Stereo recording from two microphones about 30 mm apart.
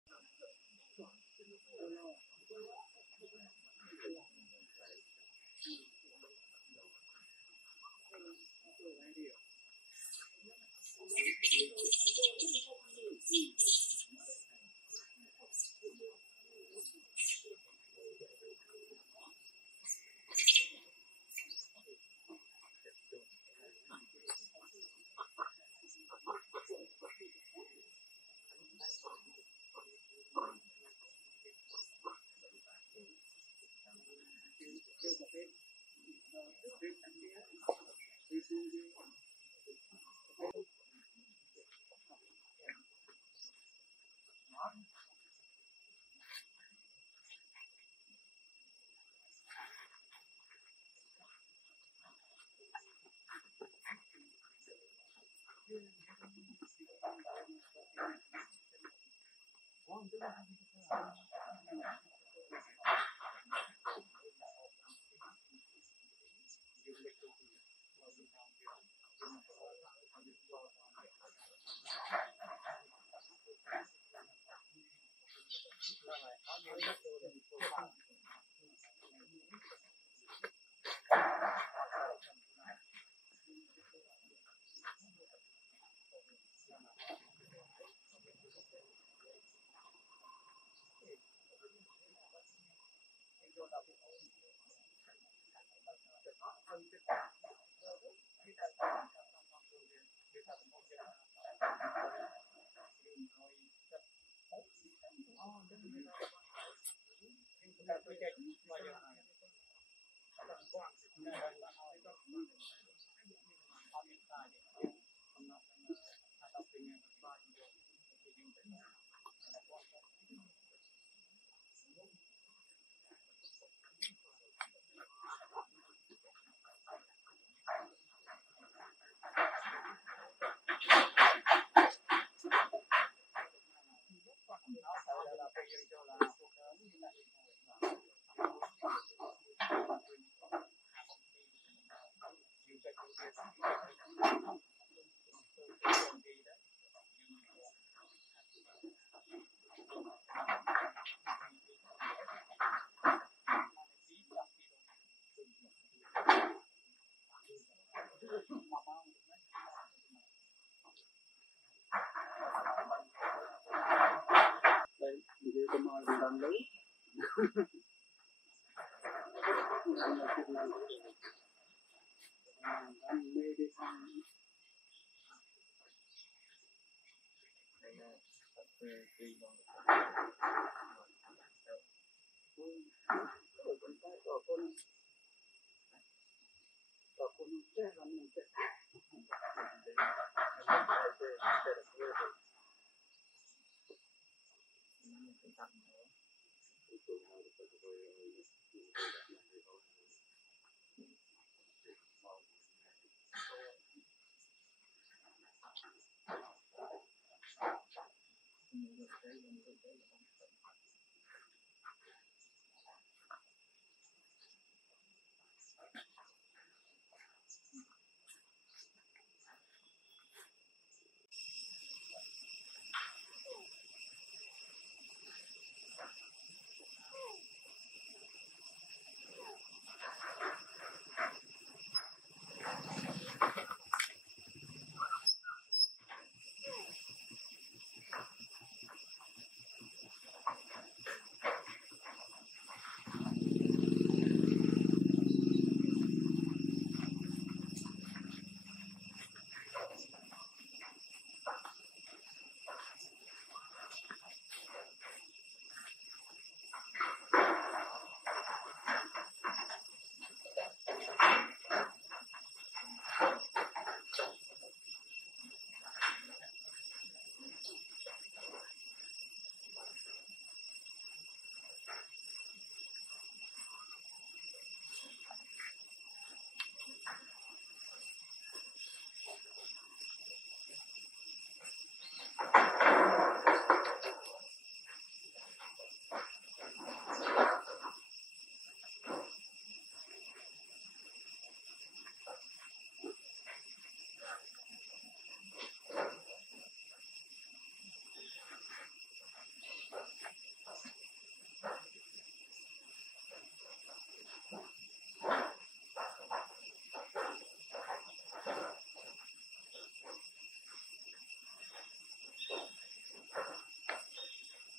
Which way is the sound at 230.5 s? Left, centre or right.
Centre.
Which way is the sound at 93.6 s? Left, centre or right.
Left.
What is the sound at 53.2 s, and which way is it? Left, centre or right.
Wild animals, left.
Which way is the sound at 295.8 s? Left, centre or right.
Centre.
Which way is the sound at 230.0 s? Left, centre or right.
Left.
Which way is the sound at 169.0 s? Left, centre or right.
Left.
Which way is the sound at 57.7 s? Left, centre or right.
Centre.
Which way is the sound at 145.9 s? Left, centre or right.
Centre.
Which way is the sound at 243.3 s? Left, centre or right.
Left.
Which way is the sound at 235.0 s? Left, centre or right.
Left.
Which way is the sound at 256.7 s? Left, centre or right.
Left.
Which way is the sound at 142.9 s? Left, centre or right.
Centre.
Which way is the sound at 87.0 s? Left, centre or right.
Right.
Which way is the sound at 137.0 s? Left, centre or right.
Left.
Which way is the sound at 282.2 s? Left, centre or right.
Centre.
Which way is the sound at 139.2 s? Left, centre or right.
Centre.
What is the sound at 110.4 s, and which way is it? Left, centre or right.
Cricket, centre.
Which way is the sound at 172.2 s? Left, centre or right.
Left.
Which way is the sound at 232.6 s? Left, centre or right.
Centre.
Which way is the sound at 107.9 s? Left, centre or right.
Left.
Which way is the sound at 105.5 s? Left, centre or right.
Left.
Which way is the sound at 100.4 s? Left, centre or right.
Centre.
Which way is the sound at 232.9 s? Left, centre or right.
Left.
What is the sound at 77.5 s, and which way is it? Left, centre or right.
Cricket, left.